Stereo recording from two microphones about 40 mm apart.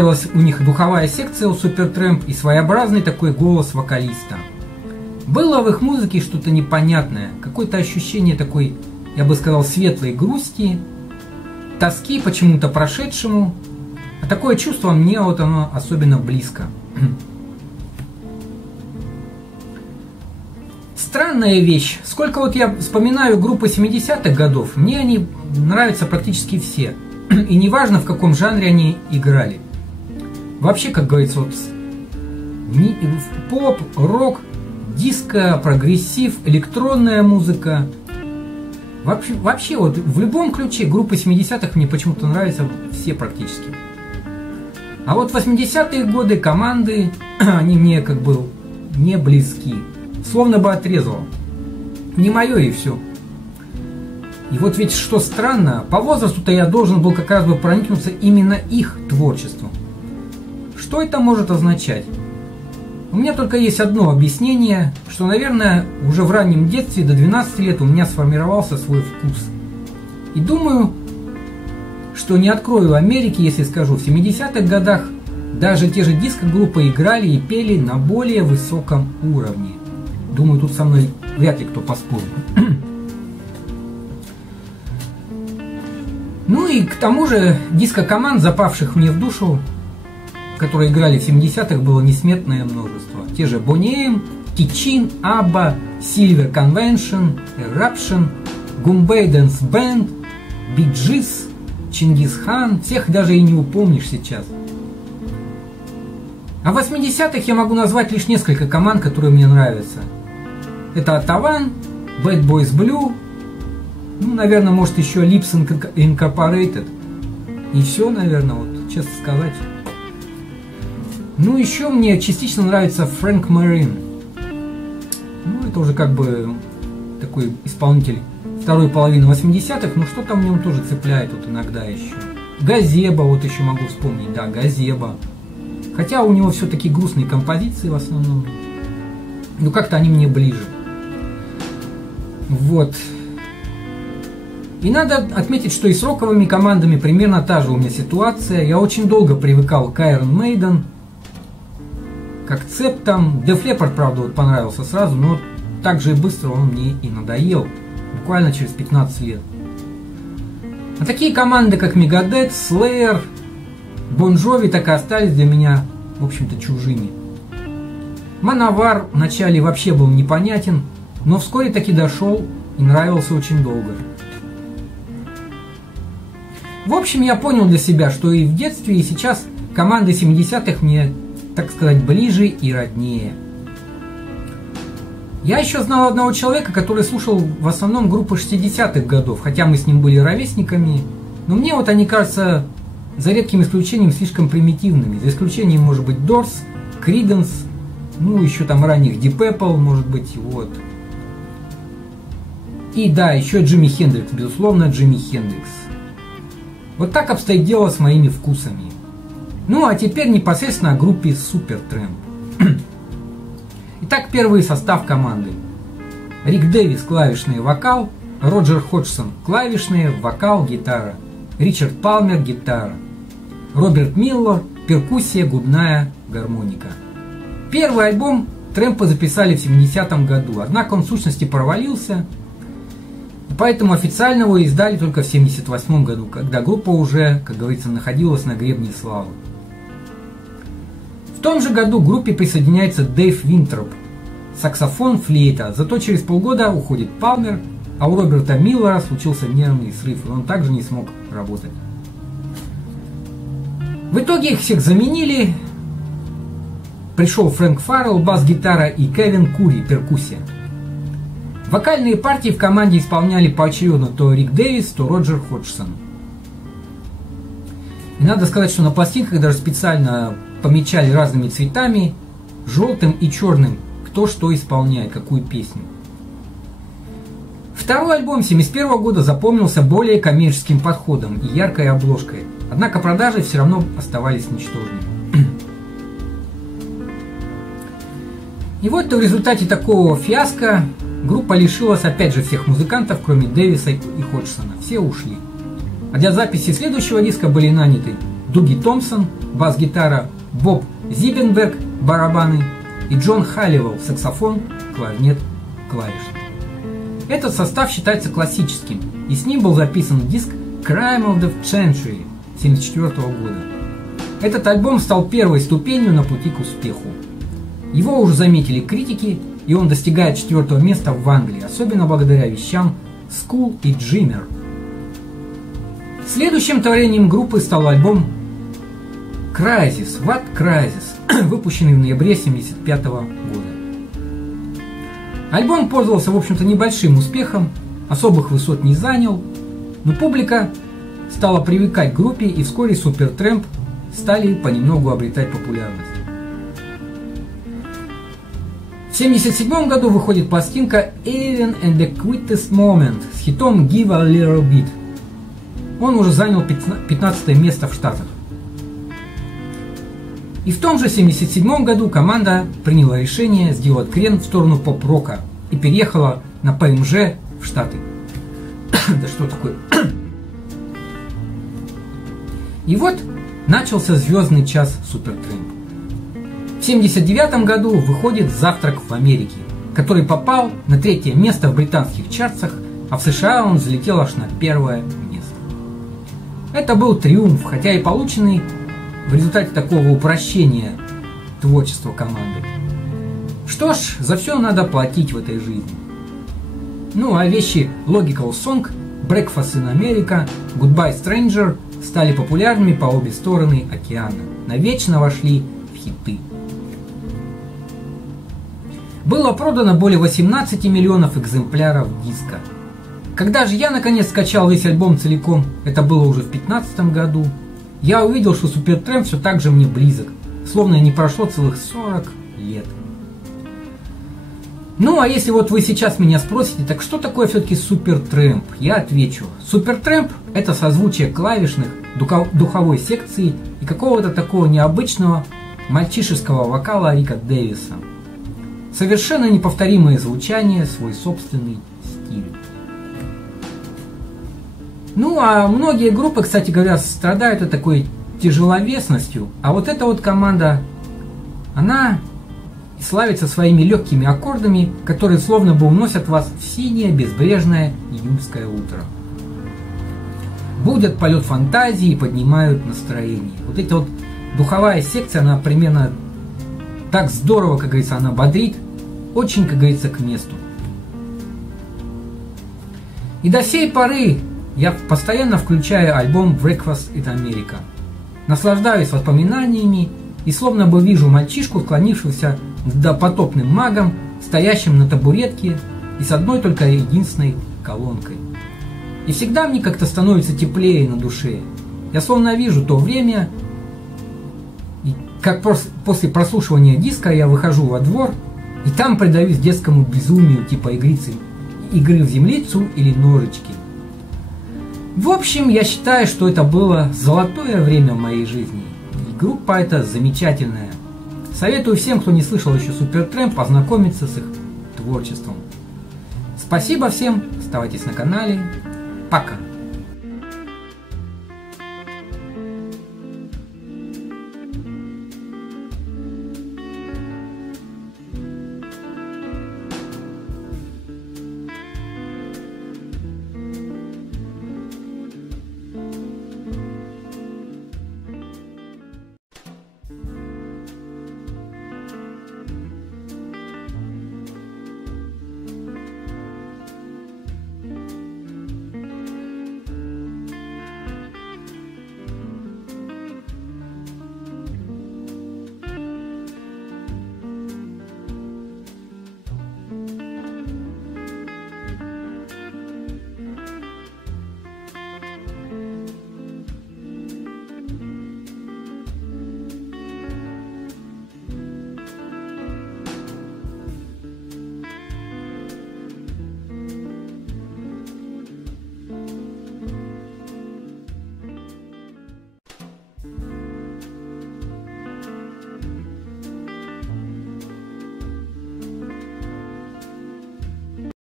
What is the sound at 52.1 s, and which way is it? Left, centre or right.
Speech, centre.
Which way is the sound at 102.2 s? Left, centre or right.
Centre.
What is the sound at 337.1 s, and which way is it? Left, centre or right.
Speech, left.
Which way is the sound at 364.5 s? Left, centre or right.
Centre.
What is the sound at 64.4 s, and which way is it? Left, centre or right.
Speech, centre.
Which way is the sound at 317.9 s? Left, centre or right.
Centre.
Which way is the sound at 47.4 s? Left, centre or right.
Centre.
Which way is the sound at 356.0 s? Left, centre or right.
Centre.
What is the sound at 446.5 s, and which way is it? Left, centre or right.
Speech, centre.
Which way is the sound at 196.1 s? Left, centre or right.
Centre.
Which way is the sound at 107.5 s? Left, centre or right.
Centre.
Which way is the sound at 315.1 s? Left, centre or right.
Centre.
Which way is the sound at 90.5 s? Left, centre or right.
Centre.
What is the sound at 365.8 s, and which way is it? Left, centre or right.
Speech, centre.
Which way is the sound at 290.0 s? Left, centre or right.
Centre.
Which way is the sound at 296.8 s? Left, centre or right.
Centre.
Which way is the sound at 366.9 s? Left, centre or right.
Centre.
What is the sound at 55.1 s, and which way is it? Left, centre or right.
Speech, centre.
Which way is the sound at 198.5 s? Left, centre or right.
Centre.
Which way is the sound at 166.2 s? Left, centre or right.
Centre.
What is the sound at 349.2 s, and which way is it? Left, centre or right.
Speech, centre.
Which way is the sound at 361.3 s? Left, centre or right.
Centre.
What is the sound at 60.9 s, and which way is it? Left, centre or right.
Speech, centre.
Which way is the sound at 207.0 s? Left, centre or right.
Centre.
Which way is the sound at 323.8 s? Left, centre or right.
Centre.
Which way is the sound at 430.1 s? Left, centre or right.
Centre.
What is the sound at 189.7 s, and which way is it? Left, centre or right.
Speech, centre.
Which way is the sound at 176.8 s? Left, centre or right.
Centre.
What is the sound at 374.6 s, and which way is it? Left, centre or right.
Speech, centre.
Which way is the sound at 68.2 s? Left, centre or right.
Centre.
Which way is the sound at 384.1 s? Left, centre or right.
Centre.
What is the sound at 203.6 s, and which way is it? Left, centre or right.
Speech, centre.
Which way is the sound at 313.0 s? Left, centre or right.
Centre.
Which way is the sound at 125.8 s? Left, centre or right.
Centre.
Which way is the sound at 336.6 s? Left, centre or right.
Centre.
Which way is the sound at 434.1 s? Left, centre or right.
Centre.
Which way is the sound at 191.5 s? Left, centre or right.
Centre.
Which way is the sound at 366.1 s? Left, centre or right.
Centre.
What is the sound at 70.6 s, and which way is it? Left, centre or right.
Speech, centre.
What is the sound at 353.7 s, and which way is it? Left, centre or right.
Speech, centre.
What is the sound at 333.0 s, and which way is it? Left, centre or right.
Speech, centre.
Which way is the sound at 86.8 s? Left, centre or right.
Centre.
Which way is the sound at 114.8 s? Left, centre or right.
Centre.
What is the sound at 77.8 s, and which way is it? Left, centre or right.
Speech, centre.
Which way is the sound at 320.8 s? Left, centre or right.
Centre.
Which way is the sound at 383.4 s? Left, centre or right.
Right.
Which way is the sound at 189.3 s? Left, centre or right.
Centre.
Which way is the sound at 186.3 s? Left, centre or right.
Centre.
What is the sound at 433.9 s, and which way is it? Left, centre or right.
Speech, centre.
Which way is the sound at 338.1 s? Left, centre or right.
Centre.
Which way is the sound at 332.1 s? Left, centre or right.
Centre.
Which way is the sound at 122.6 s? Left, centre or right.
Centre.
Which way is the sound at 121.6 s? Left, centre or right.
Centre.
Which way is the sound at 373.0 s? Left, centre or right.
Centre.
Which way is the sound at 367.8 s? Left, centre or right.
Centre.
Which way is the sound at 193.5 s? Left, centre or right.
Centre.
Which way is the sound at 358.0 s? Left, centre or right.
Centre.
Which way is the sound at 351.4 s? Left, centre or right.
Centre.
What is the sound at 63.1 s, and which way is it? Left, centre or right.
Speech, centre.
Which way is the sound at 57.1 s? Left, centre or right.
Centre.